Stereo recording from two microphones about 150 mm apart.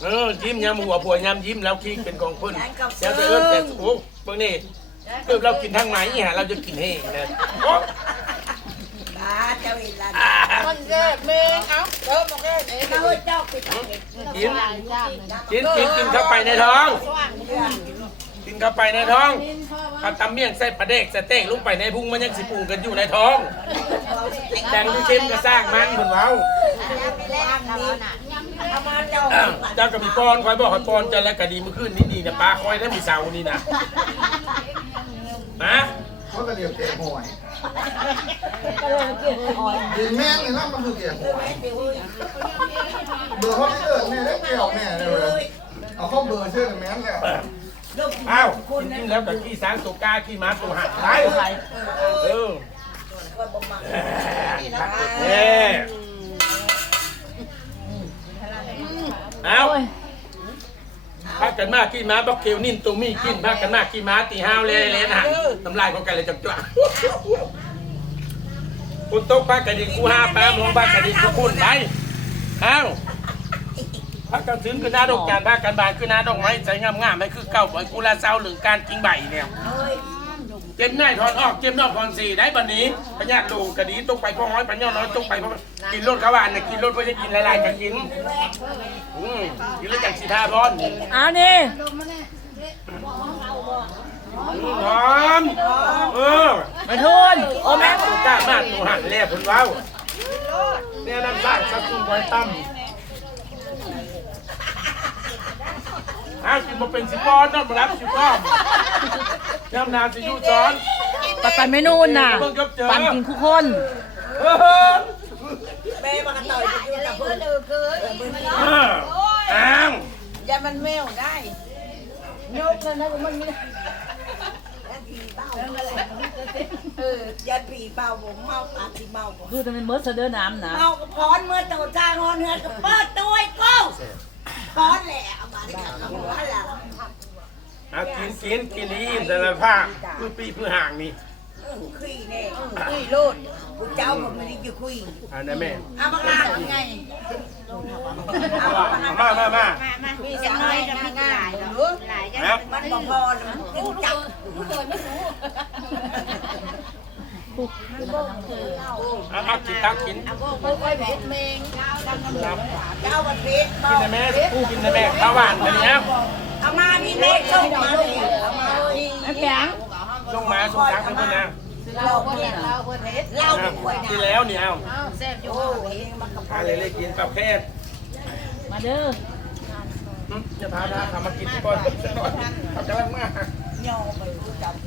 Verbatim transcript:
เออยิ้มยำหัวผัวยำยิ้มแล้วขี้เป็นกองพุ่นเดี๋ยวจะเอิ้นแต่โอ้พวกนี้เกิดเรากินทางไหนเนี่ยเราจะกินให้นะโอ้บ้าเจ้าอีหลานมันแย่เมงเอ้าเออมันแย่เองเฮ้ยเจ้าไปกินกินกินกินเข้าไปในท้องกินเข้าไปในท้องเอาตำเมี่ยงใส่ปลาเด็กใส่เต้งลงไปในพุงมันยังสิปรุงกันอยู่ในท้องแดงเค็มก็สร้างมันคนเราเจ้าก็มีปอนคอยบอกคอยปอนจะแล้วก็ดีเมื่อคืนนี่นี่นะปลาคอยได้มีเสานี่นะนะเขาก็เรียกเกลือหอยดินแม่งนี่นะมันคือเกลือหอยเบอร์เขาไม่เกิดแม่ได้เกี่ยวแม่เลยเอาเข้าเบอร์เชื่อแม่แล้วอ้าวกินแล้วกับขี้สางตัวกาขี้ม้าตัวหักไปเออเนี่ยเอาพากันมากขี้ม้าบักเขียวนิ่มตัวมีกินพากันมากขี้ม้าตีห้าวเล่ๆนะทำลายของกันเลยจังจ้าคุณโต๊ะพากันดิกูห้าแปมองพากันดิกูคุณไปเอาพากันถึงคือหน้าดอกการพากันบานคือหน้าดอกไม้ใจงามๆไม่คือเก่าบ่อยกูละเศร้าหรือการกินใบเนี่ยเจ็บง่ายถอนออกเจ็บนอกถอนสี่ได้บันนี้พญาตูกระดีตกไปพ่อน้อยพญาน้อยตกไปพ่อกินรถเขาบ้านเนี่ยกินรถเพื่อจะกินหลายๆกันกินอืมกินแล้วจากสีทาพรอ้าวนี่หอมเออไม่ทุนโอ้แม่ตูกล้ามากตูหันเล่ผลว้าวเนี่ยน้ำตาลซับซุ่มไว้ตั้มอ้าวกินมาเป็นสิบปอนด์นอนมารับสิบก้อนยำนาสิยูจอนปัดไปไม่นู่นน่ะปั่นกินคู่คนแม่มาต่อยกินกับเพื่อนเออเกินอ้าวอย่ามันแมวได้ยกเลยนะมันไม่เออยันผีเบาผมเมาตาสีเมาคือทำเป็นเมื่อเสด็จน้ำนะเมากระพอนเมื่อตัวจ้างอนเฮือนกับเปิดตัวไอ้ก้าวก้อนแหละเอามาได้กันหัวแหละเอากินกินกินนี่แต่ละผ้าคือปีคือห่างนี่คุยแน่คุยโลดกูเจ้าผมไม่ได้จะคุยอันนั้นแม่เอามาลาทำไงมามามามีจังเลยจะมีง่ายหรือมันบ่พอมันจับกูเคยไม่รู้เอากินตักกินค่อยๆเผ็ดเมงเจ้าบัดเผ็ดกินนะแม่กู้กินนะแม่ข้าวหวานแบบนี้เอามามีเมฆส่งมาเอามาเลยแข็งส่งมาส่งตักให้เพื่อนนะเราเพื่อนเราเพื่อนเผ็ดเรากินแล้วเนี่ยเอาแซ่บอยู่อะไรเลยกินกับแพทย์มาเด้อจะพาทาทำมากินก่อนเอาจะรักมากย่อไปจับ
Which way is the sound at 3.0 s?
5° left (ahead or behind).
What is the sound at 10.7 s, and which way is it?
Speech, 30° right (ahead or behind).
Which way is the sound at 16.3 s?
10° left (ahead or behind).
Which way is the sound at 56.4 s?
40° right (ahead or behind).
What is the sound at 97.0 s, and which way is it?
Chatter, 15° left (ahead or behind).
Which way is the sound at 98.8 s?
10° left (ahead or behind).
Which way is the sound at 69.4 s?
5° right (ahead or behind).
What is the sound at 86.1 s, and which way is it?
Speech, centre (ahead or behind).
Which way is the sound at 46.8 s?
10° left (ahead or behind).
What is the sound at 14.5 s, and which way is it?
A woman's voice, 40° right (ahead or behind).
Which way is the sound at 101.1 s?
Centre (ahead or behind).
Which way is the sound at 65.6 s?
5° left (ahead or behind).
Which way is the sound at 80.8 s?
25° left (ahead or behind).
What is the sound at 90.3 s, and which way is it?
Speech, 5° right (ahead or behind).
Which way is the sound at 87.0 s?
15° right (ahead or behind).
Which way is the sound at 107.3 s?
Centre (ahead or behind).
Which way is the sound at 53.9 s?
Centre (ahead or behind).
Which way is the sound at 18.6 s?
Centre (ahead or behind).